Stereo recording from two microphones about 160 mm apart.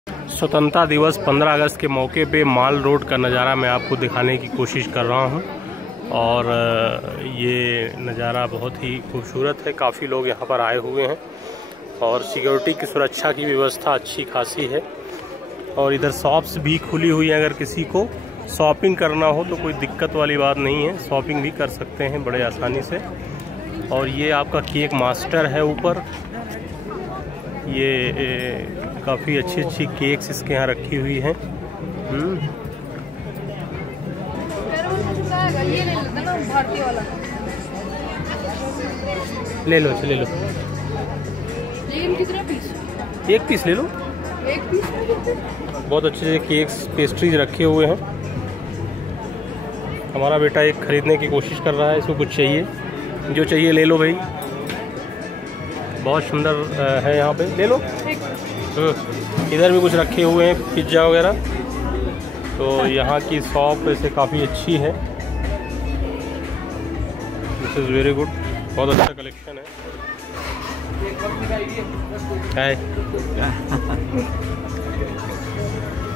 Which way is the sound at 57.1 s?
10° right (ahead or behind).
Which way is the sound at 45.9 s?
15° right (ahead or behind).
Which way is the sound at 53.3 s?
10° right (ahead or behind).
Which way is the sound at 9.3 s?
20° right (ahead or behind).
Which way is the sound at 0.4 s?
15° right (ahead or behind).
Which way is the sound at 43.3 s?
10° right (ahead or behind).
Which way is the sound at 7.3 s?
15° right (ahead or behind).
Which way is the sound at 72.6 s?
Centre (ahead or behind).